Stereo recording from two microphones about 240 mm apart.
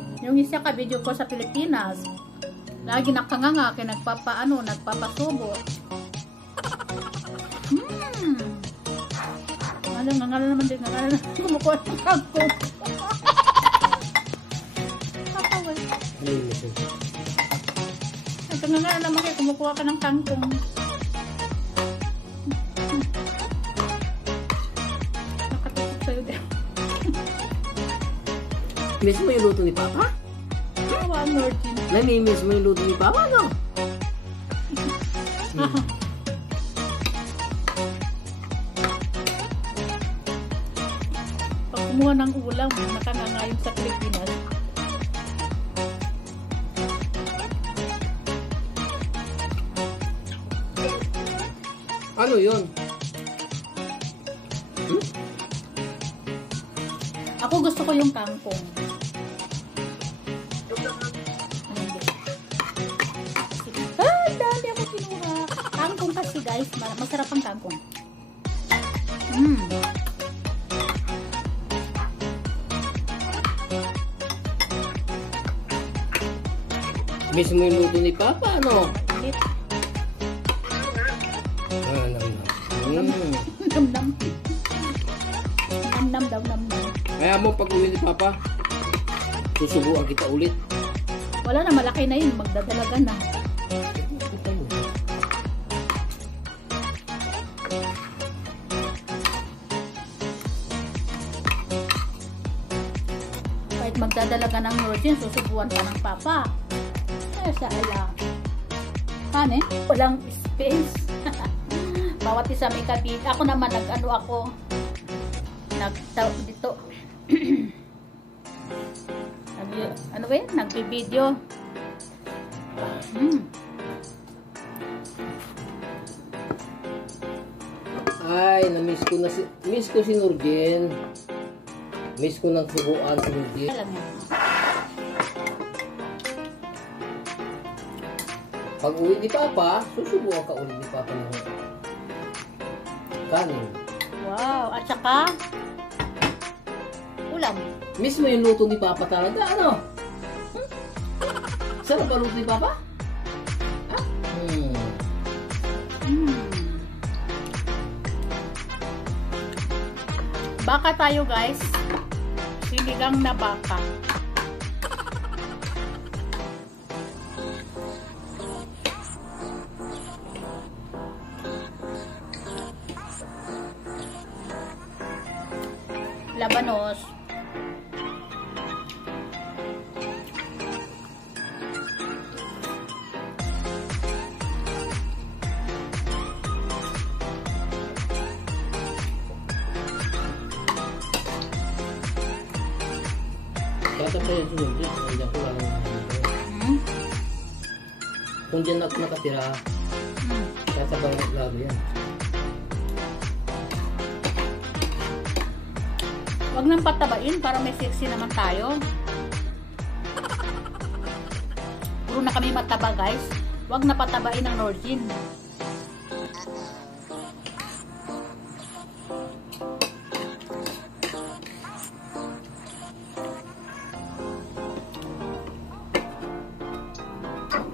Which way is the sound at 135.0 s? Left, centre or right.
Centre.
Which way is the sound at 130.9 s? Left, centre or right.
Centre.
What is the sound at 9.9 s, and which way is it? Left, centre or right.
Speech, centre.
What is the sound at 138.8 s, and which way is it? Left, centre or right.
Speech, centre.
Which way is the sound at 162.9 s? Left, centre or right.
Centre.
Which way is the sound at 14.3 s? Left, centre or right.
Centre.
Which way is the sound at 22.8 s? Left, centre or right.
Centre.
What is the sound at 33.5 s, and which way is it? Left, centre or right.
Music, centre.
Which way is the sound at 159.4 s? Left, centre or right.
Centre.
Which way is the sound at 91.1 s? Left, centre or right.
Centre.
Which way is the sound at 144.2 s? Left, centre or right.
Centre.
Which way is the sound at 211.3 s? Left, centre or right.
Centre.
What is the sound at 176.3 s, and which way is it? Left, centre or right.
Music, centre.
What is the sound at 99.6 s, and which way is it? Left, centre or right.
Music, centre.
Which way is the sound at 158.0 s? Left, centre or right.
Centre.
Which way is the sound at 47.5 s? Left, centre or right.
Centre.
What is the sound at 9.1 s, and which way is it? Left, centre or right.
Music, centre.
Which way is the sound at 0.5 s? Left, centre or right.
Centre.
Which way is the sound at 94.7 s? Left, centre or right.
Centre.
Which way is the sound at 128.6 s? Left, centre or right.
Centre.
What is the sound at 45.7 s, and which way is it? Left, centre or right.
Music, centre.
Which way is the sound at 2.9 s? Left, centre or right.
Centre.